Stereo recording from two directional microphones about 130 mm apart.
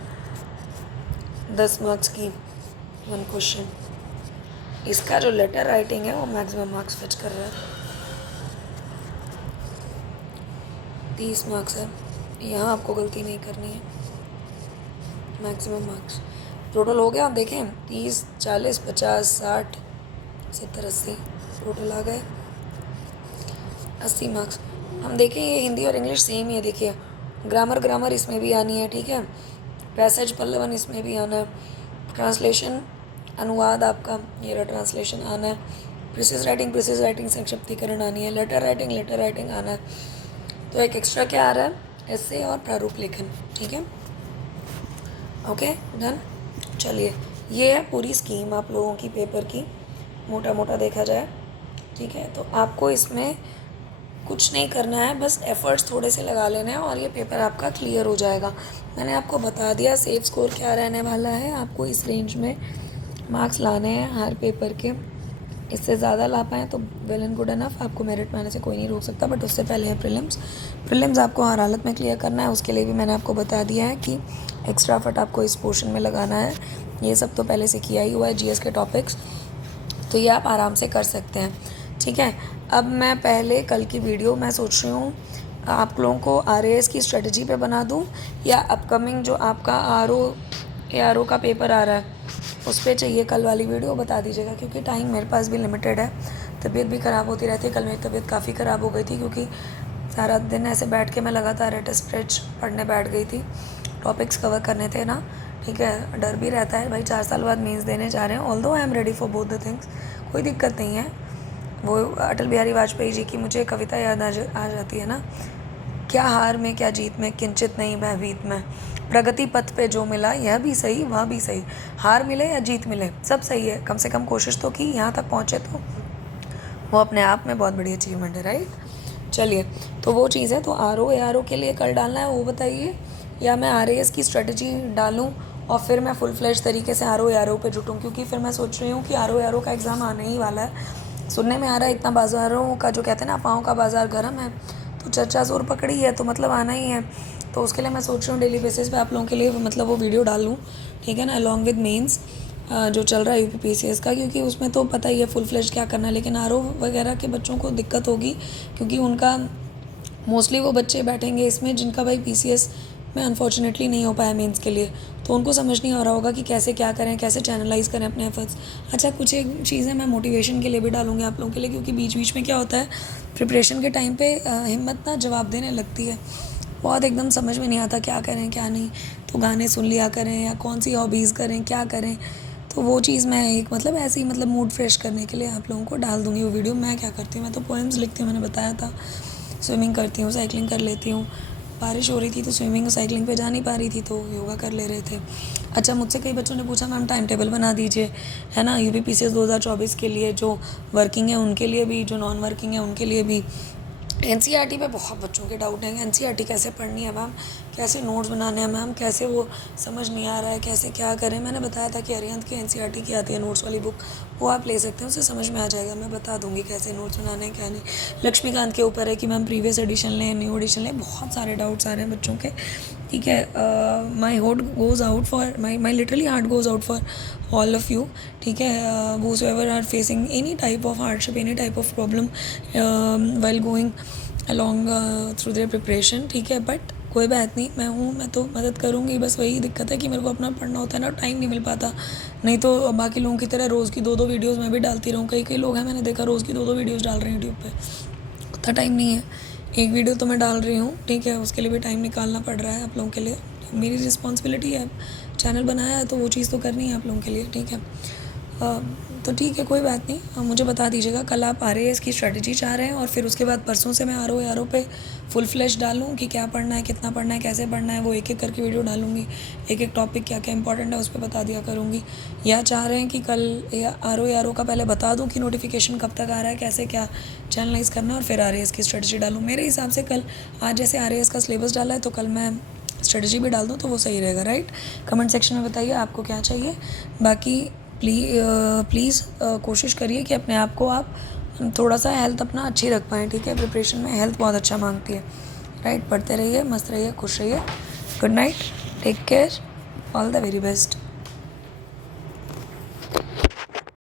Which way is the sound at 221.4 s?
45° left (ahead or behind).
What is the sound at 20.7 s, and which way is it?
A woman's voice, 40° left (ahead or behind).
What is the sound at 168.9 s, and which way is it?
A woman's voice, 75° left (ahead or behind).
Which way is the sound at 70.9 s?
25° left (ahead or behind).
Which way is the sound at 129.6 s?
30° left (ahead or behind).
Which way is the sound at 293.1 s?
15° left (ahead or behind).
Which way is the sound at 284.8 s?
10° left (ahead or behind).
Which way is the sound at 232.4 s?
50° left (ahead or behind).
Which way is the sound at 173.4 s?
20° left (ahead or behind).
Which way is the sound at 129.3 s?
50° left (ahead or behind).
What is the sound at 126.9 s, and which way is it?
A woman's voice, 25° left (ahead or behind).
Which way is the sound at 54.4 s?
45° left (ahead or behind).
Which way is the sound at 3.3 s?
50° left (ahead or behind).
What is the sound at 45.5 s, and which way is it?
A woman's voice, 45° left (ahead or behind).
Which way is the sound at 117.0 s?
25° left (ahead or behind).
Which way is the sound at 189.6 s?
25° left (ahead or behind).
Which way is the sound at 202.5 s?
30° left (ahead or behind).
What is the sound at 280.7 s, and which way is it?
A woman's voice, 60° left (ahead or behind).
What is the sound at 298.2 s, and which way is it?
A woman's voice, 15° left (ahead or behind).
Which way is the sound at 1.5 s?
50° left (ahead or behind).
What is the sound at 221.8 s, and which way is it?
A woman's voice, 80° left.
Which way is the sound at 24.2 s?
40° left (ahead or behind).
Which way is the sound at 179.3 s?
60° left (ahead or behind).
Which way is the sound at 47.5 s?
35° left (ahead or behind).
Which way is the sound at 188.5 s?
40° left (ahead or behind).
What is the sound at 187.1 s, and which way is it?
A woman's voice, 30° left (ahead or behind).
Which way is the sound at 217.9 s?
25° left (ahead or behind).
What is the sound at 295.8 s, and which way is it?
A woman's voice, 25° left (ahead or behind).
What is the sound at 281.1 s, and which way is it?
A woman's voice, 35° left (ahead or behind).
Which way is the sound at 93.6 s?
25° left (ahead or behind).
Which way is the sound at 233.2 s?
30° left (ahead or behind).